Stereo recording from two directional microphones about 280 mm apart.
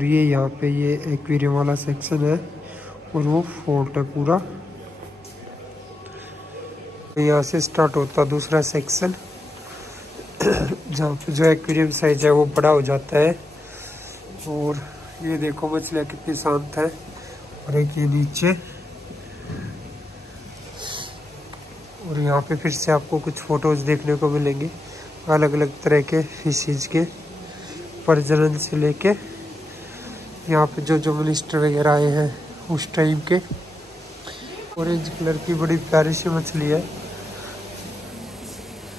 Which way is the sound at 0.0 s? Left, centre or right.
Centre.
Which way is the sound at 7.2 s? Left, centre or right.
Centre.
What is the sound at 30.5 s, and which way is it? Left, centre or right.
Speech, centre.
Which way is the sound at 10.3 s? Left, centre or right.
Centre.